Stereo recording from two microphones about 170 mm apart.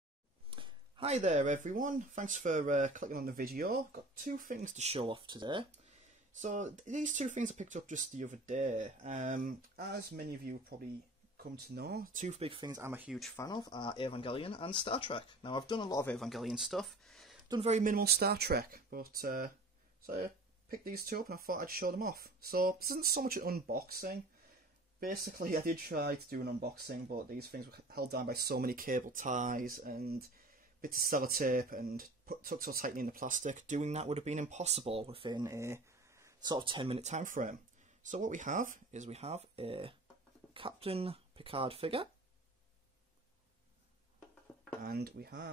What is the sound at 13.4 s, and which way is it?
Speech, 25° left (ahead or behind).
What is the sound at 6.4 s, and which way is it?
Speech, 45° right (ahead or behind).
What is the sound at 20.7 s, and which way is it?
Speech, 60° right (ahead or behind).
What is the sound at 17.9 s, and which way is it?
Speech, 65° right (ahead or behind).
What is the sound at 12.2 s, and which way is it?
Speech, 40° right (ahead or behind).